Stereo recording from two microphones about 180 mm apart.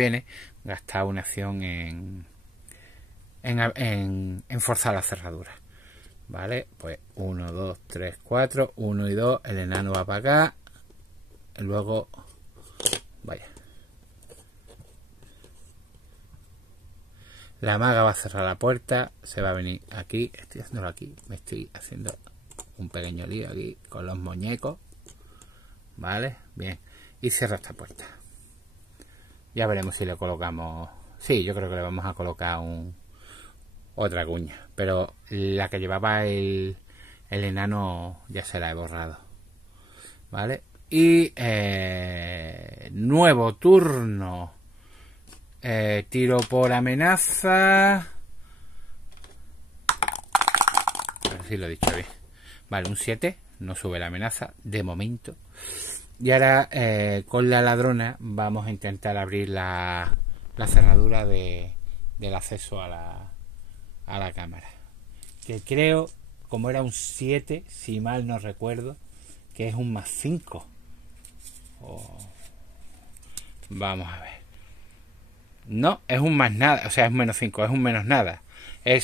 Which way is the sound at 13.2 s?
20° right (ahead or behind).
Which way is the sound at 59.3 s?
5° right (ahead or behind).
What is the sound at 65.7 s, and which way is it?
Speech, 45° right (ahead or behind).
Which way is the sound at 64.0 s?
25° right (ahead or behind).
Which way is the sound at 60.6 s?
20° right (ahead or behind).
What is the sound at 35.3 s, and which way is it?
Speech, 10° right (ahead or behind).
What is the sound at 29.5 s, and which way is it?
A man's voice, 15° right (ahead or behind).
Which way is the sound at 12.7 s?
15° right (ahead or behind).